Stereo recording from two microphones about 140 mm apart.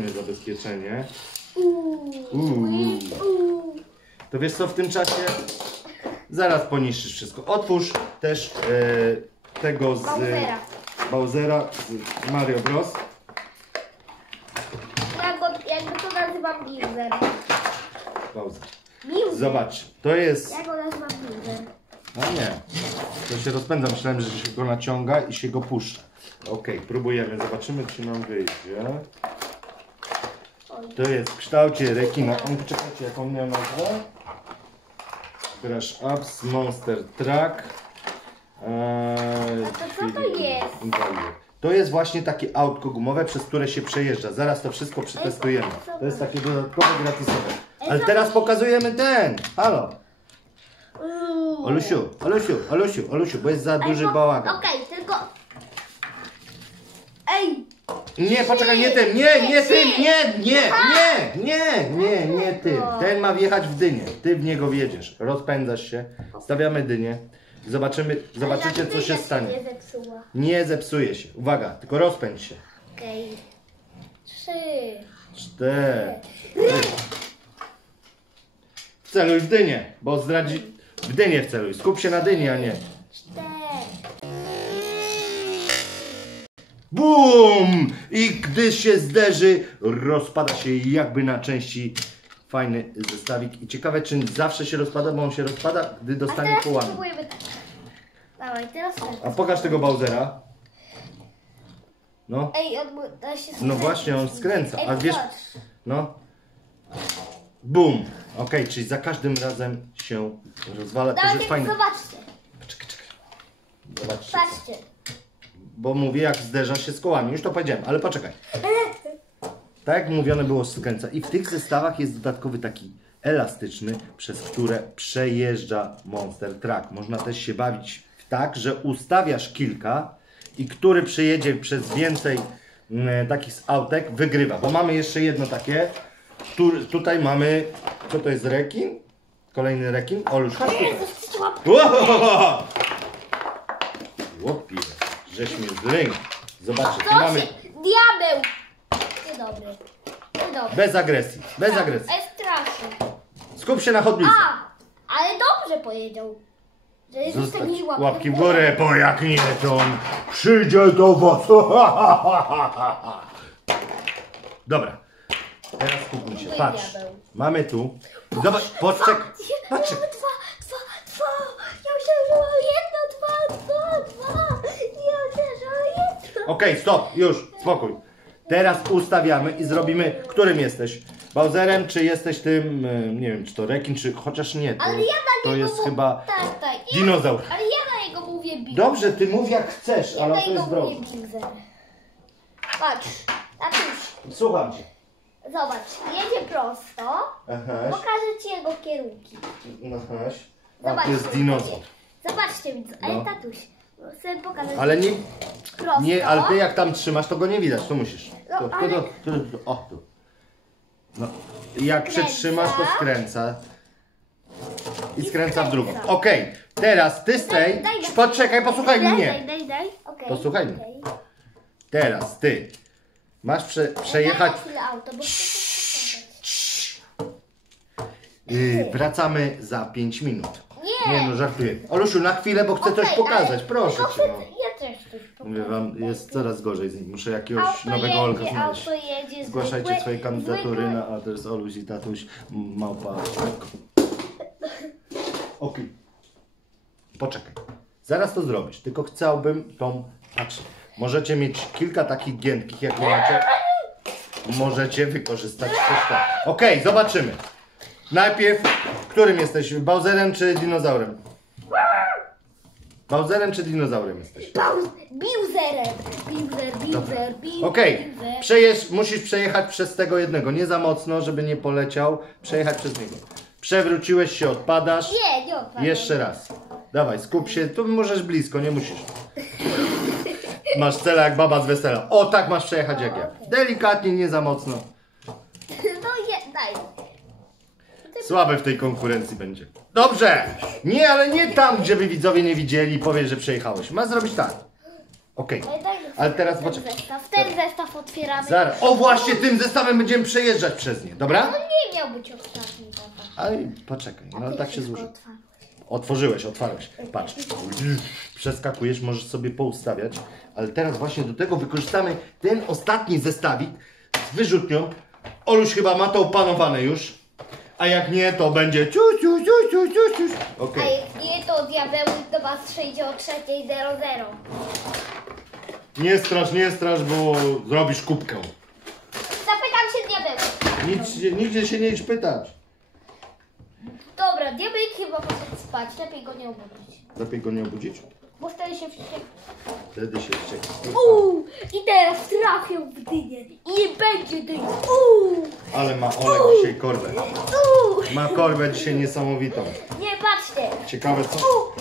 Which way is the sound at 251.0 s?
5° right (ahead or behind).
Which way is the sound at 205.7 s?
15° right (ahead or behind).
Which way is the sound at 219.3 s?
15° right (ahead or behind).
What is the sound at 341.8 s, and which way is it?
A child's voice, 15° right (ahead or behind).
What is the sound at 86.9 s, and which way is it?
Speech, 5° right (ahead or behind).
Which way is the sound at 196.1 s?
20° right (ahead or behind).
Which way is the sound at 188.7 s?
10° left (ahead or behind).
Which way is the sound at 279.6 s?
10° right (ahead or behind).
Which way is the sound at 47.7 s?
10° right (ahead or behind).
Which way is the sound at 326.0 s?
5° left (ahead or behind).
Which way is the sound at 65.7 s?
10° right (ahead or behind).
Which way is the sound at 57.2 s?
10° right (ahead or behind).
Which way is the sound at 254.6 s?
Centre (ahead or behind).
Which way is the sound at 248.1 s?
10° right (ahead or behind).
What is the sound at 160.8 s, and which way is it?
Speech, 10° right (ahead or behind).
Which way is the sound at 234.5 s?
20° right (ahead or behind).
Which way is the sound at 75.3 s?
Centre (ahead or behind).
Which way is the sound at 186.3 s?
30° right (ahead or behind).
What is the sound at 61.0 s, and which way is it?
Speech, 10° left (ahead or behind).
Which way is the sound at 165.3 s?
65° right (ahead or behind).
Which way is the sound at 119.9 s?
10° right (ahead or behind).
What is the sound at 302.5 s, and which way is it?
Typewriter, 10° right (ahead or behind).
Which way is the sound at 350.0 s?
10° right (ahead or behind).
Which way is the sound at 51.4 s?
Centre (ahead or behind).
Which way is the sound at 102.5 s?
20° right (ahead or behind).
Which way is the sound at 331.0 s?
10° left (ahead or behind).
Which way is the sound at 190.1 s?
20° right (ahead or behind).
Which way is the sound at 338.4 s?
10° right (ahead or behind).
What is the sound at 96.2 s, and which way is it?
A child's voice, 15° right (ahead or behind).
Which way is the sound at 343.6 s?
15° right (ahead or behind).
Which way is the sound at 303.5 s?
5° right (ahead or behind).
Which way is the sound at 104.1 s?
5° right (ahead or behind).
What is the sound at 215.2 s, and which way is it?
Speech, 15° left (ahead or behind).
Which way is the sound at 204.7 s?
5° right (ahead or behind).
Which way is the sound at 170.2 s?
25° right (ahead or behind).